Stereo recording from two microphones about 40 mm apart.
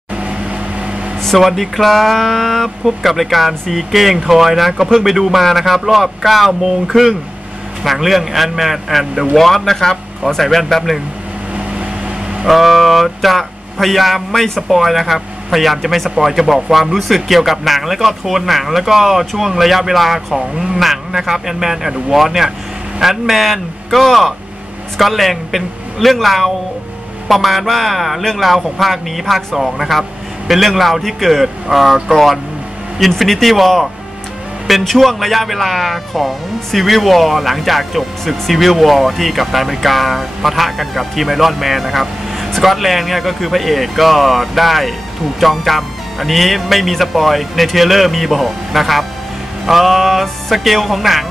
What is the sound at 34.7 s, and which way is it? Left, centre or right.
Speech, centre.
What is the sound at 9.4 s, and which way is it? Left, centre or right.
Speech, centre.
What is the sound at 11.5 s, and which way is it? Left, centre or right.
Vehicle, right.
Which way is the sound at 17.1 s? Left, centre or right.
Centre.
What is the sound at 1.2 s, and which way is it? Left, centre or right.
Speech, centre.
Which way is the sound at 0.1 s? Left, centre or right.
Right.